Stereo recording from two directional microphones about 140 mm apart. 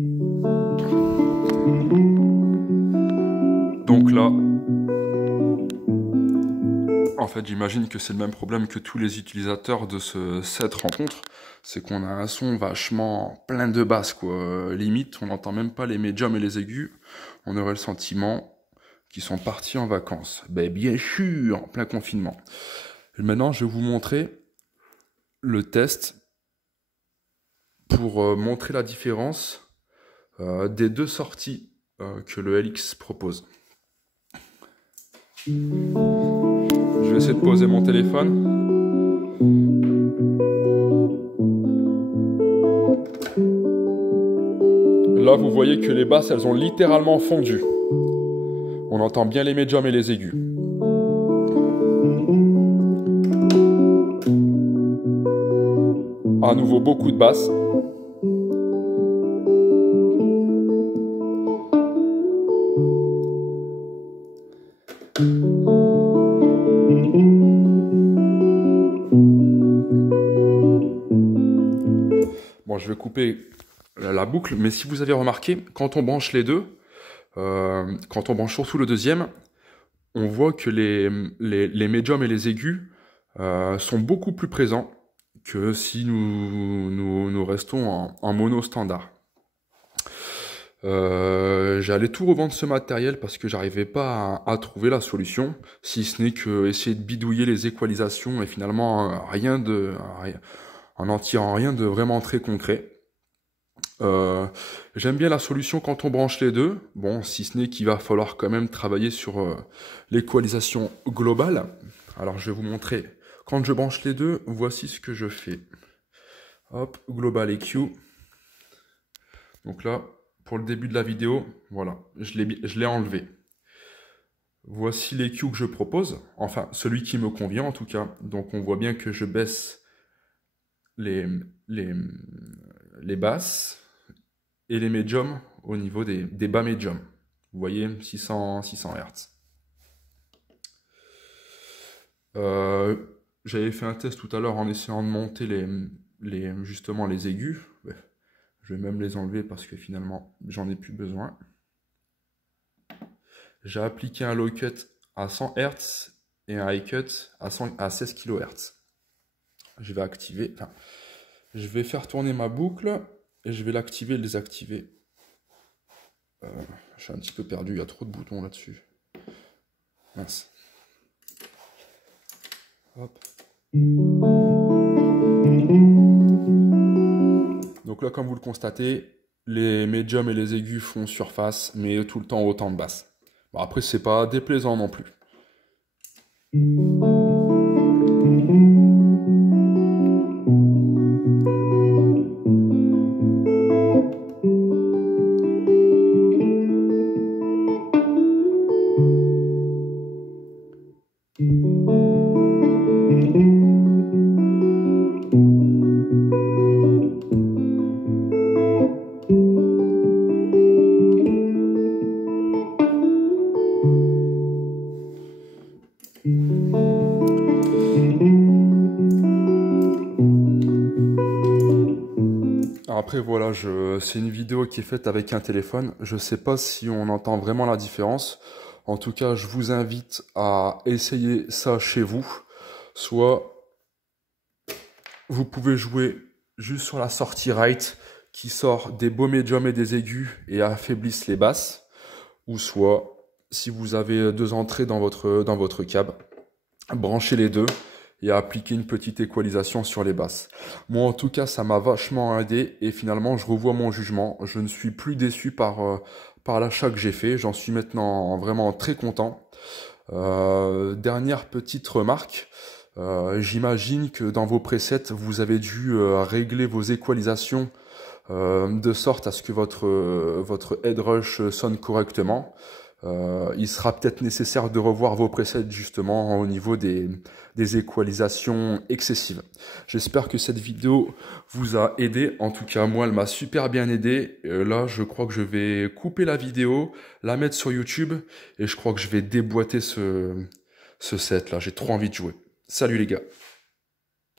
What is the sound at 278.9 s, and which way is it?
Speech, 25° right (ahead or behind).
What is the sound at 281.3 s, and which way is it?
Speech, 15° right (ahead or behind).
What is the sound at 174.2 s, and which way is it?
Music, centre (ahead or behind).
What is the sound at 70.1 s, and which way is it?
Music, 35° right (ahead or behind).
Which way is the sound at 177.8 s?
25° right (ahead or behind).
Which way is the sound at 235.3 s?
15° right (ahead or behind).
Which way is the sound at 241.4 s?
25° right (ahead or behind).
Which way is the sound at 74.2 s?
15° right (ahead or behind).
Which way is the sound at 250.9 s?
35° right (ahead or behind).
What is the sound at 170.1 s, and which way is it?
Speech, 45° right (ahead or behind).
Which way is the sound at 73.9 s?
30° right (ahead or behind).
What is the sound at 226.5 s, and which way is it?
Speech, 20° right (ahead or behind).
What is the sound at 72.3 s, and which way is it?
Music, 25° right (ahead or behind).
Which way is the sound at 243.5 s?
30° right (ahead or behind).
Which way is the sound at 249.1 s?
15° right (ahead or behind).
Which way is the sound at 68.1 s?
45° right (ahead or behind).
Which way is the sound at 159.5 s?
20° right (ahead or behind).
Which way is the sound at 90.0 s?
15° right (ahead or behind).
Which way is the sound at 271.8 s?
20° right (ahead or behind).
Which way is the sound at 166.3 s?
60° right (ahead or behind).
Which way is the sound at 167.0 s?
40° right (ahead or behind).